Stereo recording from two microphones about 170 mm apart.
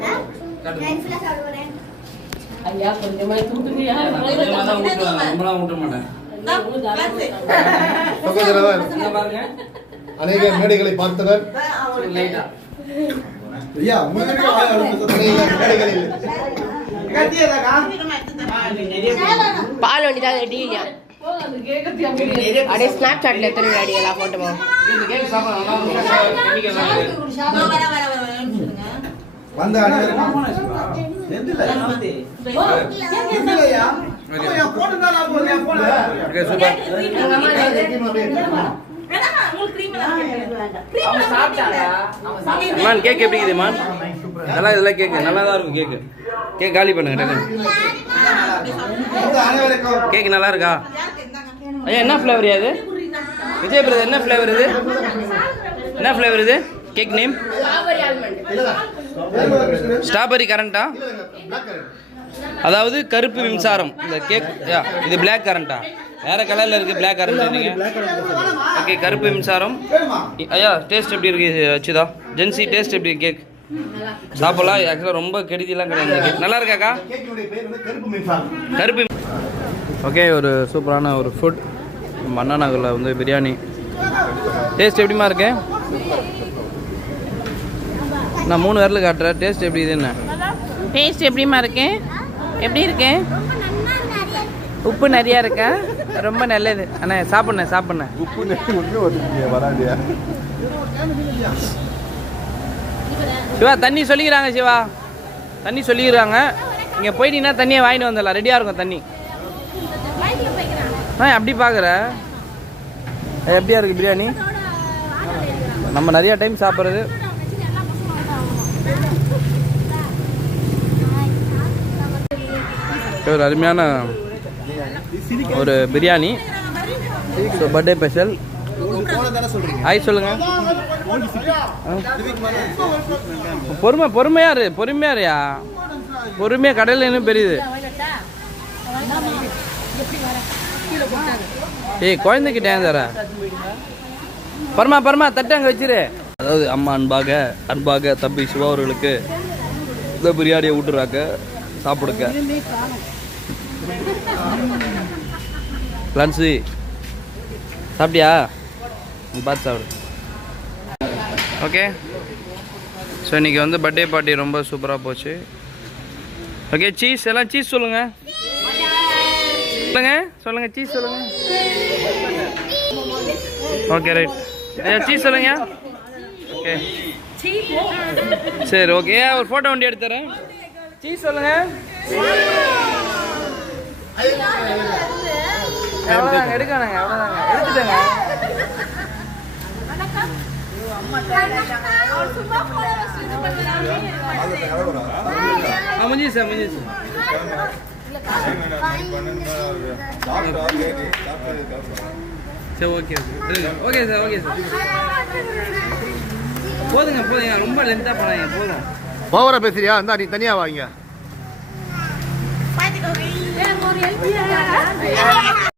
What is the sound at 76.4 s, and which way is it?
Speech, 20° right (ahead or behind).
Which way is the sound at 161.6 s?
Centre (ahead or behind).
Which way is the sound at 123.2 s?
Centre (ahead or behind).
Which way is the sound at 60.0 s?
20° right (ahead or behind).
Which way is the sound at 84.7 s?
5° right (ahead or behind).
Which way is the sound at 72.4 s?
20° right (ahead or behind).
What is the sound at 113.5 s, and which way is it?
Speech, 15° right (ahead or behind).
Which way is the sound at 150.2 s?
5° right (ahead or behind).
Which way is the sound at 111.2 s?
5° right (ahead or behind).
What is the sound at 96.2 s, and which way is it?
Speech, 5° right (ahead or behind).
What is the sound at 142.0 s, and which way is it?
Speech, centre (ahead or behind).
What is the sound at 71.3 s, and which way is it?
A woman's voice, 20° right (ahead or behind).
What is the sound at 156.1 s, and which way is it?
Speech, 5° right (ahead or behind).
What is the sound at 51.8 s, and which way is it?
A woman's voice, 5° left (ahead or behind).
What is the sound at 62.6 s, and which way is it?
A man's voice, 30° right (ahead or behind).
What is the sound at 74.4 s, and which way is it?
A man's voice, 25° right (ahead or behind).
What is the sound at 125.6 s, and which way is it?
Speech, centre (ahead or behind).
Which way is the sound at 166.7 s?
10° right (ahead or behind).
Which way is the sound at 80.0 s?
10° left (ahead or behind).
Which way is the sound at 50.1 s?
15° right (ahead or behind).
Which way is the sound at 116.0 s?
15° right (ahead or behind).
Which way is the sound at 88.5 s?
Centre (ahead or behind).